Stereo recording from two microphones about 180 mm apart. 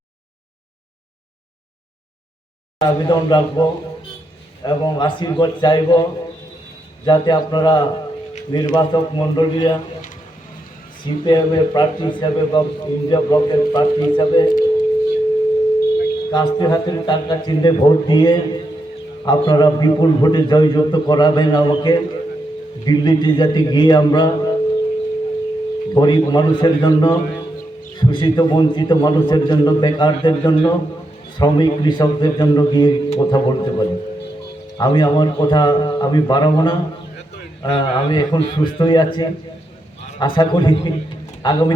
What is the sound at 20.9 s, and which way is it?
A man's voice, 25° left (ahead or behind).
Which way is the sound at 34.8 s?
25° left (ahead or behind).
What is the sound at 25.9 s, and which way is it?
A man's voice, 25° left (ahead or behind).